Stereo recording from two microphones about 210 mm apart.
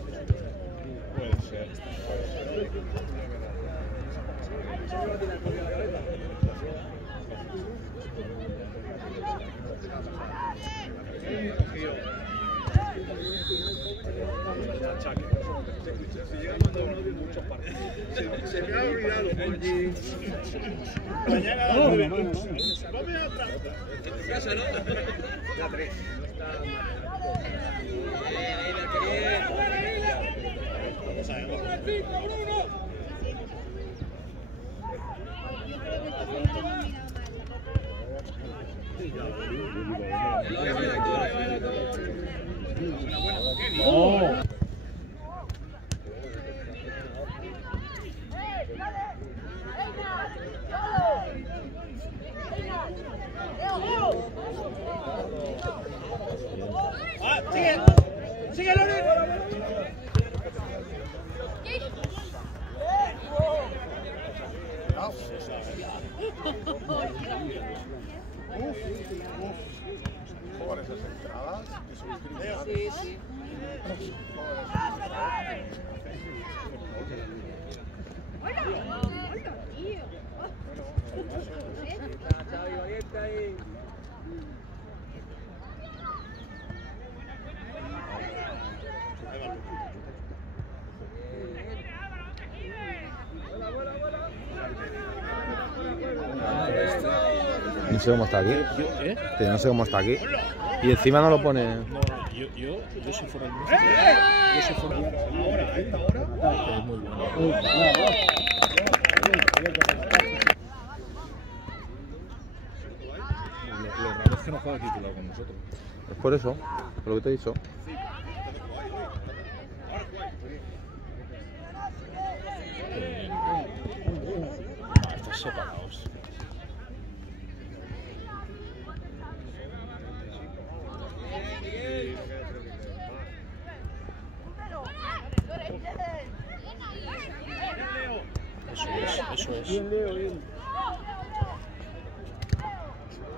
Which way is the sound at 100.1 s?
45° left (ahead or behind).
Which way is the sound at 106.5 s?
35° left (ahead or behind).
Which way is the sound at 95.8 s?
60° left (ahead or behind).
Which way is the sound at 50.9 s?
20° left (ahead or behind).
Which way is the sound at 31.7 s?
45° right (ahead or behind).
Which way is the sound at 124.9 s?
40° left (ahead or behind).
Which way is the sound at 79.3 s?
50° left (ahead or behind).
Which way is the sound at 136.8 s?
20° right (ahead or behind).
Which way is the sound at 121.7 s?
15° right (ahead or behind).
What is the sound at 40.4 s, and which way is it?
Speech, 55° left (ahead or behind).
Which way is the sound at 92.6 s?
Centre (ahead or behind).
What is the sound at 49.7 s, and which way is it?
Chatter, 20° left (ahead or behind).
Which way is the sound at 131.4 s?
60° left (ahead or behind).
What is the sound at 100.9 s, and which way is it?
Speech, 5° right (ahead or behind).